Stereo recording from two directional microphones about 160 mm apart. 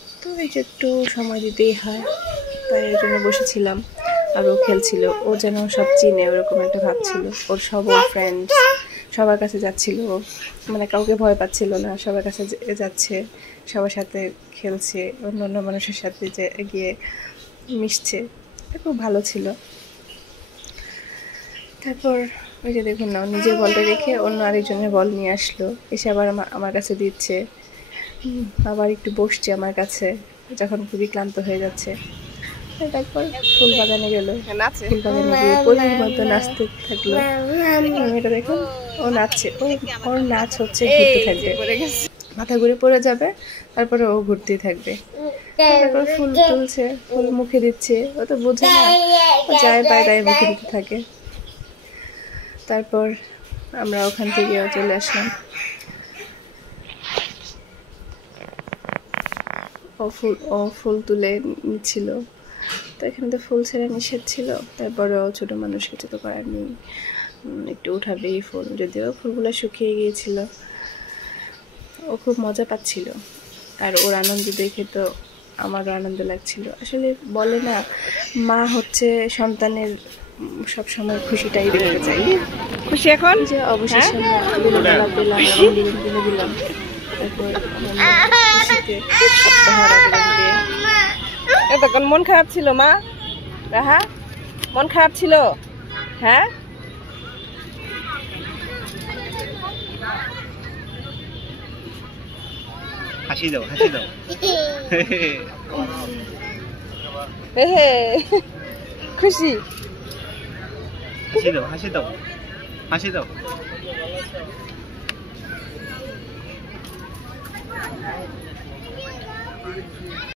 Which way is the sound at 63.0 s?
40° left (ahead or behind).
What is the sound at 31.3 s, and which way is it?
Speech, 35° left (ahead or behind).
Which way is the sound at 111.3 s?
10° left (ahead or behind).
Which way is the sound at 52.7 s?
35° left (ahead or behind).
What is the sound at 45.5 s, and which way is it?
A child's voice, 90° left.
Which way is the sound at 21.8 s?
40° left (ahead or behind).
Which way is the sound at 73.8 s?
40° left (ahead or behind).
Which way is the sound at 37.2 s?
60° left (ahead or behind).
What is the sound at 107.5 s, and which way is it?
A woman's voice, 35° left (ahead or behind).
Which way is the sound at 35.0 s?
75° left (ahead or behind).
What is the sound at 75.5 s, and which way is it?
Speech, 35° left (ahead or behind).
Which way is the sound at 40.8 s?
10° right (ahead or behind).